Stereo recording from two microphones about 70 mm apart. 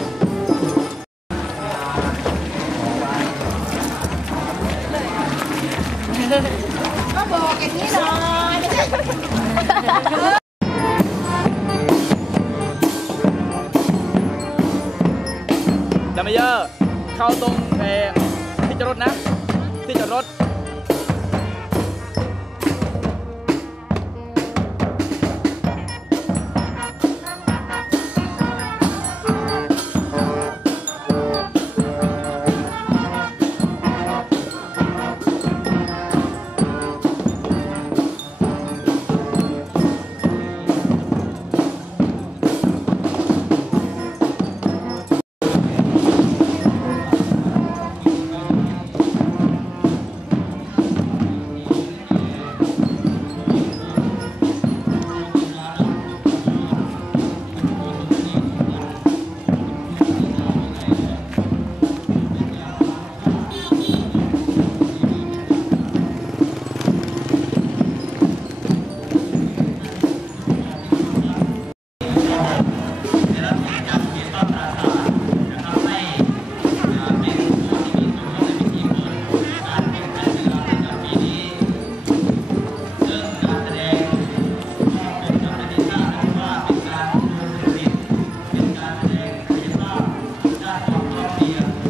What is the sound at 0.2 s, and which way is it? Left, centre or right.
Music, centre.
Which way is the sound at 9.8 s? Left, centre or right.
Right.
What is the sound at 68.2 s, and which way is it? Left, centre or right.
Music, centre.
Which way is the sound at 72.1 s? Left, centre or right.
Centre.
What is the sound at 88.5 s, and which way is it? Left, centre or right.
Clip-clop, centre.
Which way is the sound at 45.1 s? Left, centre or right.
Centre.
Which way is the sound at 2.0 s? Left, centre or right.
Centre.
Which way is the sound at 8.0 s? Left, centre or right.
Centre.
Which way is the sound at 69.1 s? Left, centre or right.
Centre.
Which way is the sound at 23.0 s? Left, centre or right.
Centre.